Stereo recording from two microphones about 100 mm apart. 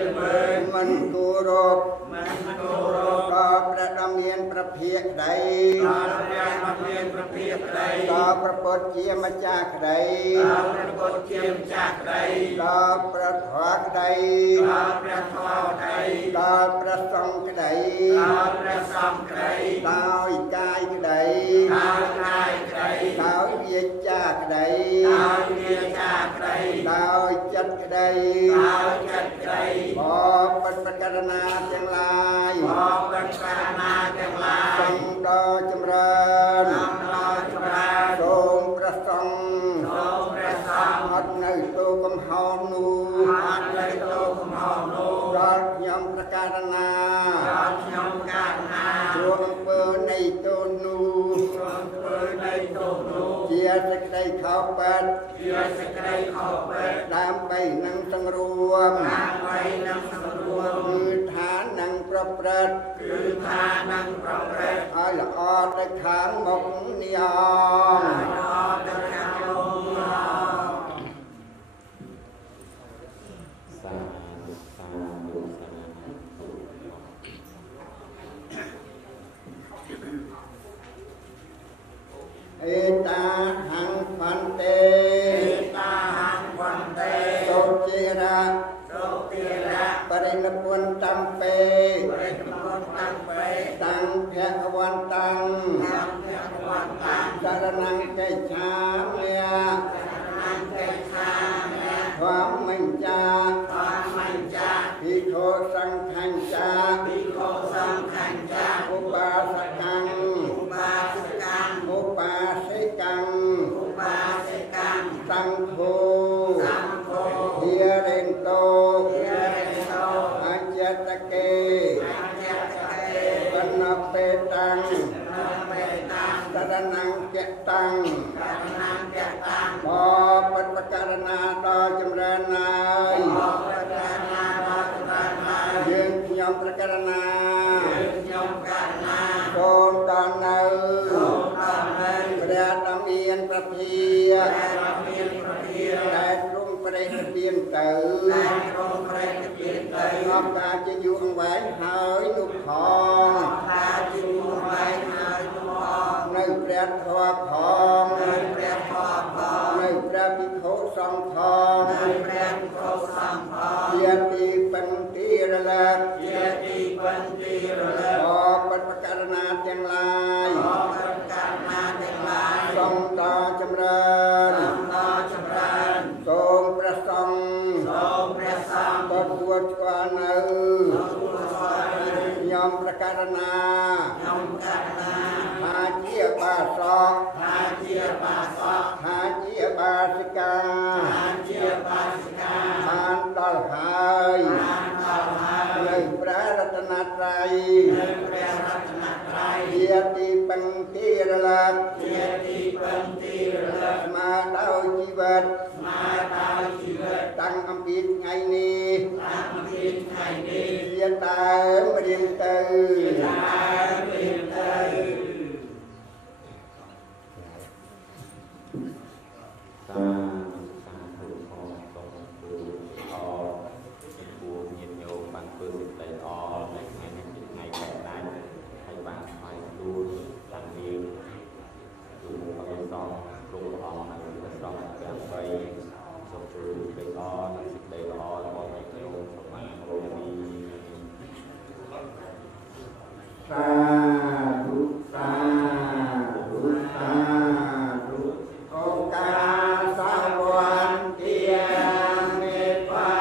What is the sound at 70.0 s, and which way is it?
Chant, 20° left (ahead or behind).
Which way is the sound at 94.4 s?
60° left (ahead or behind).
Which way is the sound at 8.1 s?
30° left (ahead or behind).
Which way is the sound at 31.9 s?
40° left (ahead or behind).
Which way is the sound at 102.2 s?
55° left (ahead or behind).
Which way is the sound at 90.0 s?
55° left (ahead or behind).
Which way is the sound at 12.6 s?
35° left (ahead or behind).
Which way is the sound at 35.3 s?
40° left (ahead or behind).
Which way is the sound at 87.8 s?
55° left (ahead or behind).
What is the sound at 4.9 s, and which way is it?
Mantra, 30° left (ahead or behind).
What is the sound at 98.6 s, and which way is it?
Mantra, 60° left (ahead or behind).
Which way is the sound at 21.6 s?
Centre (ahead or behind).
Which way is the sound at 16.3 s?
35° left (ahead or behind).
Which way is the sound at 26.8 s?
35° left (ahead or behind).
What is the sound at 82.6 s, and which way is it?
Mantra, 50° left (ahead or behind).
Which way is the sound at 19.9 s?
35° left (ahead or behind).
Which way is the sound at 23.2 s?
40° left (ahead or behind).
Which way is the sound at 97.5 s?
60° left (ahead or behind).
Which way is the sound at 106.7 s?
60° left (ahead or behind).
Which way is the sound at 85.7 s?
25° left (ahead or behind).